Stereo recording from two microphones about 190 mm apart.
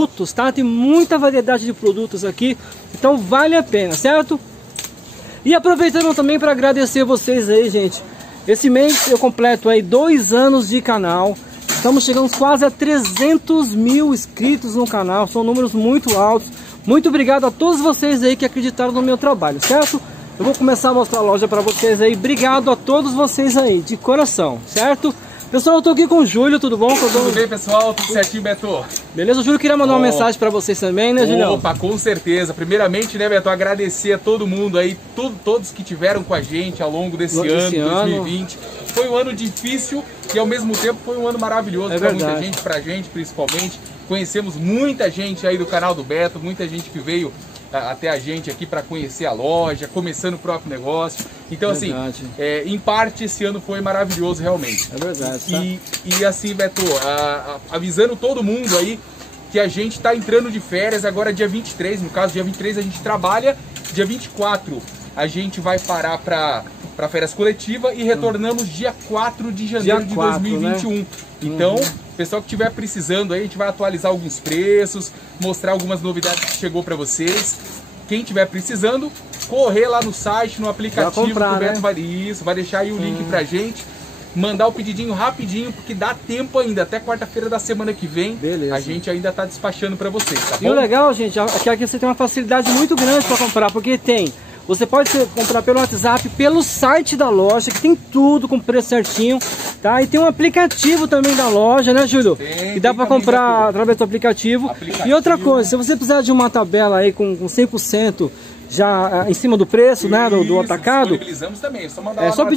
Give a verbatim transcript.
produtos, tá? Tem muita variedade de produtos aqui, então vale a pena, certo? E aproveitando também para agradecer vocês aí, gente. Esse mês eu completo aí dois anos de canal. Estamos chegando quase a trezentos mil inscritos no canal. São números muito altos. Muito obrigado a todos vocês aí que acreditaram no meu trabalho, certo? Eu vou começar a mostrar a loja para vocês aí. Obrigado a todos vocês aí, de coração, certo? Pessoal, eu tô aqui com o Júlio, tudo bom? Tudo dando... bem, pessoal? Tudo certinho, Beto? Beleza, o Júlio queria mandar oh. uma mensagem para vocês também, né, Julião? Opa, com certeza. Primeiramente, né, Beto, agradecer a todo mundo aí, todo, todos que tiveram com a gente ao longo desse ano, desse ano, dois mil e vinte. Foi um ano difícil e ao mesmo tempo foi um ano maravilhoso é para muita gente, pra gente principalmente. Conhecemos muita gente aí do canal do Beto, muita gente que veio até a gente aqui para conhecer a loja, começando o próprio negócio. Então, verdade. assim, é, em parte esse ano foi maravilhoso realmente. É verdade. Tá? E, e assim, Beto, a, a, avisando todo mundo aí que a gente está entrando de férias agora dia vinte e três, no caso dia vinte e três a gente trabalha, dia vinte e quatro a gente vai parar para para férias coletiva e retornamos dia quatro de janeiro de dois mil e vinte e um. Né? Então, uhum. pessoal que estiver precisando aí, a gente vai atualizar alguns preços, mostrar algumas novidades que chegou para vocês. Quem estiver precisando, correr lá no site, no aplicativo, comprar, que o Beto, né? vai, isso, vai deixar aí o link uhum. pra gente. Mandar o pedidinho rapidinho, porque dá tempo ainda, até quarta-feira da semana que vem. Beleza. A gente ainda tá despachando para vocês, tá bom? E o legal, gente, é que aqui você tem uma facilidade muito grande para comprar, porque tem... Você pode comprar pelo WhatsApp, pelo site da loja, que tem tudo com preço certinho, tá? E tem um aplicativo também da loja, né, Júlio? Tem, que dá para comprar através do aplicativo. aplicativo. E outra coisa, se você precisar de uma tabela aí com, com cem por cento já em cima do preço, isso, né, do, do atacado, disponibilizamos também, é só mandar é, só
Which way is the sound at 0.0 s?
Centre (ahead or behind).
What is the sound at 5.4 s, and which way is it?
Speech, 5° left (ahead or behind).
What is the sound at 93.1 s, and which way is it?
Speech, 5° left (ahead or behind).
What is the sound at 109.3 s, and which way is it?
Speech, centre (ahead or behind).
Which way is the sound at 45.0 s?
Centre (ahead or behind).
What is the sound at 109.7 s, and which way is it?
Speech, 15° left (ahead or behind).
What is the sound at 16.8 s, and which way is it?
Speech, 5° right (ahead or behind).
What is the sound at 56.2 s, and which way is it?
Speech, centre (ahead or behind).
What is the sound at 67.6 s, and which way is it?
Speech, centre (ahead or behind).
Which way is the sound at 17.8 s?
5° left (ahead or behind).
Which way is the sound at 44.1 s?
Centre (ahead or behind).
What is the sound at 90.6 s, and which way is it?
Speech, 10° left (ahead or behind).